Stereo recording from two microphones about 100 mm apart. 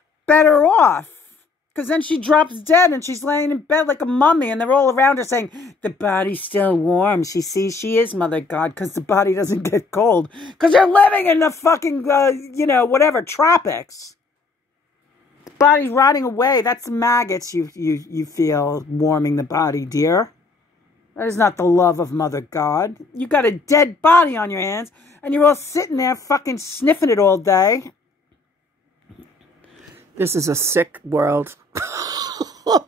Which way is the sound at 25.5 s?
30° left (ahead or behind).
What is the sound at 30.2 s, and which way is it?
Speech, 25° right (ahead or behind).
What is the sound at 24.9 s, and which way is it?
Speech, 15° left (ahead or behind).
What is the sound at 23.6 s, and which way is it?
Speech, 30° left (ahead or behind).